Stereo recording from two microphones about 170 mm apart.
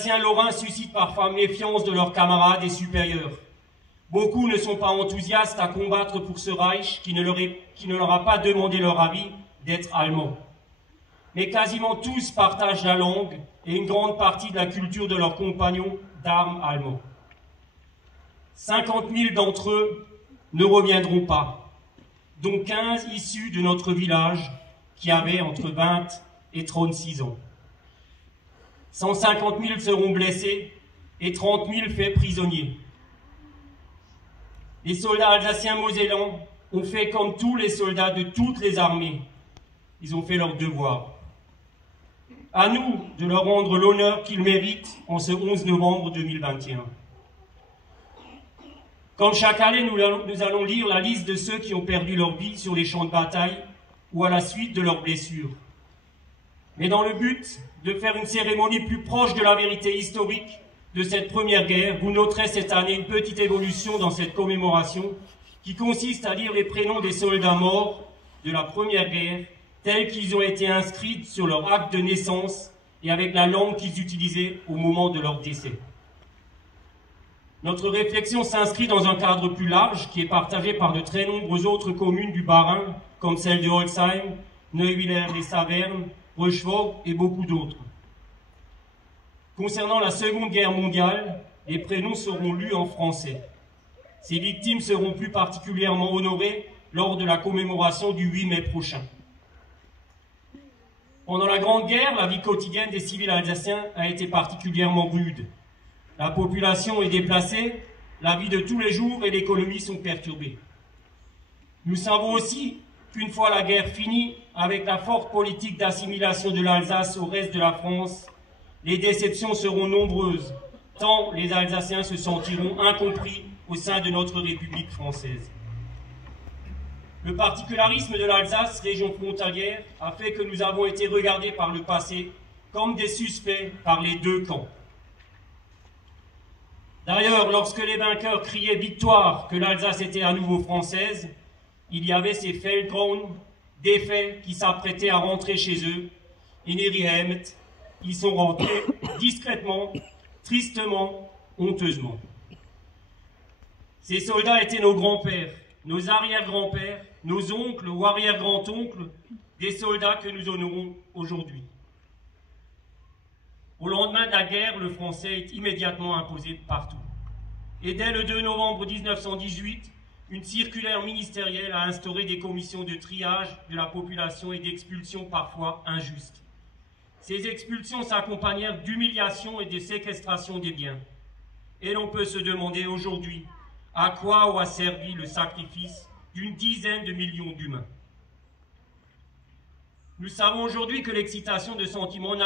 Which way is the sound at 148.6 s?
35° left (ahead or behind).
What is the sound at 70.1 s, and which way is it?
A man's voice, 40° right (ahead or behind).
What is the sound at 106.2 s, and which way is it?
A man's voice, 40° right (ahead or behind).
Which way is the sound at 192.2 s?
40° right (ahead or behind).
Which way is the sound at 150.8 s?
40° right (ahead or behind).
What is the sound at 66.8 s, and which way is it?
A man's voice, 40° right (ahead or behind).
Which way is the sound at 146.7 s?
45° right (ahead or behind).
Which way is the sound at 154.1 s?
40° right (ahead or behind).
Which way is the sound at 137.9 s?
45° right (ahead or behind).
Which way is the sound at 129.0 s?
45° right (ahead or behind).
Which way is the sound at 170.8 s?
40° right (ahead or behind).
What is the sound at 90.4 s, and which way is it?
A man's voice, 40° right (ahead or behind).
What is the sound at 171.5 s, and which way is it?
A man's voice, 40° right (ahead or behind).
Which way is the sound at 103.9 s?
40° right (ahead or behind).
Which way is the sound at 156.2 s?
45° right (ahead or behind).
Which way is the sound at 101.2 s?
40° right (ahead or behind).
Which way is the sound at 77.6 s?
40° right (ahead or behind).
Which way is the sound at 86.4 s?
40° right (ahead or behind).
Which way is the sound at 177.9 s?
40° right (ahead or behind).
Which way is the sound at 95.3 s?
40° right (ahead or behind).